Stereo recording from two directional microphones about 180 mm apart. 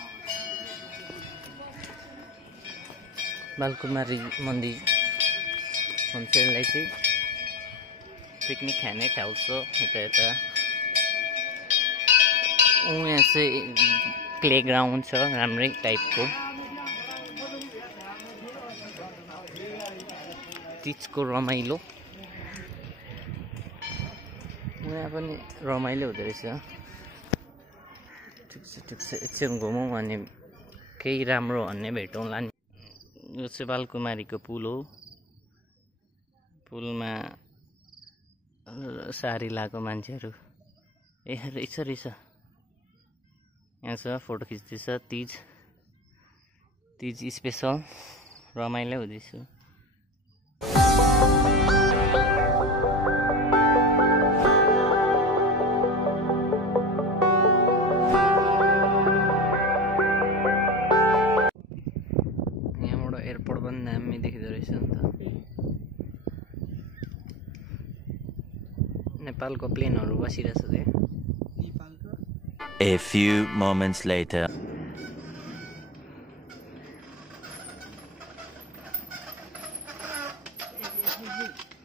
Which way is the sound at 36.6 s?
Centre (ahead or behind).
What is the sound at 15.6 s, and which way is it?
Speech, 15° right (ahead or behind).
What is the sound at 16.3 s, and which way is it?
Music, 25° left (ahead or behind).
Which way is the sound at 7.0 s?
70° right (ahead or behind).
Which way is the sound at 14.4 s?
10° right (ahead or behind).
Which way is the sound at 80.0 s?
10° right (ahead or behind).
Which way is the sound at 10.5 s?
60° right (ahead or behind).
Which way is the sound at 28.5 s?
15° right (ahead or behind).